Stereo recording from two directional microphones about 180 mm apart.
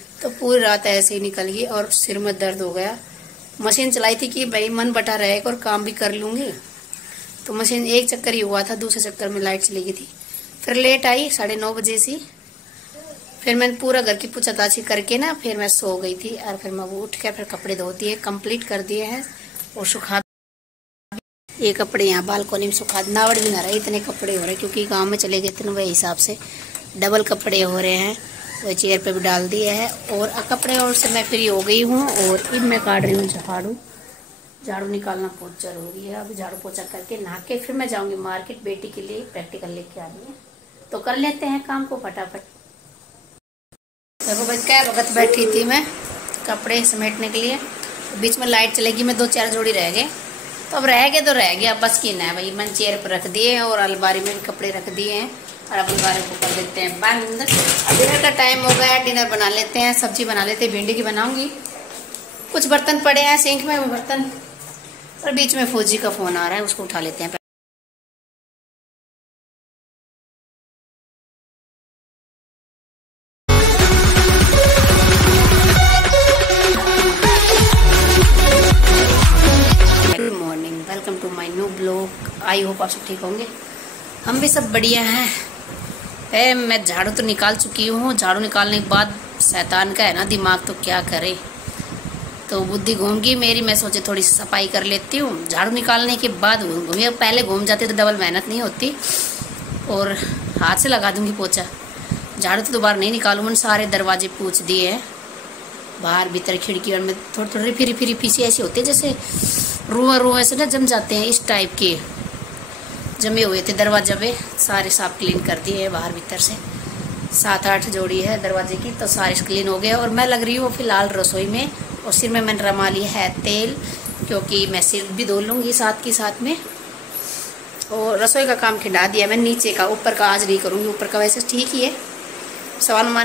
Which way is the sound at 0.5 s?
Centre (ahead or behind).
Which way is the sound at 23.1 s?
20° right (ahead or behind).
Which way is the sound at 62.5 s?
Centre (ahead or behind).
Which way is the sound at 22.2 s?
30° right (ahead or behind).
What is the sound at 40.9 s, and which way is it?
A woman's voice, centre (ahead or behind).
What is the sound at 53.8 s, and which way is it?
A woman's voice, 10° left (ahead or behind).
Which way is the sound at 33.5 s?
10° right (ahead or behind).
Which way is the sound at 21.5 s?
10° right (ahead or behind).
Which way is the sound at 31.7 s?
25° right (ahead or behind).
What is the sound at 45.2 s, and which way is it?
A woman's voice, centre (ahead or behind).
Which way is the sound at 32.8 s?
Centre (ahead or behind).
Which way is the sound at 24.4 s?
30° right (ahead or behind).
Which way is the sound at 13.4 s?
Centre (ahead or behind).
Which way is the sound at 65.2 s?
5° right (ahead or behind).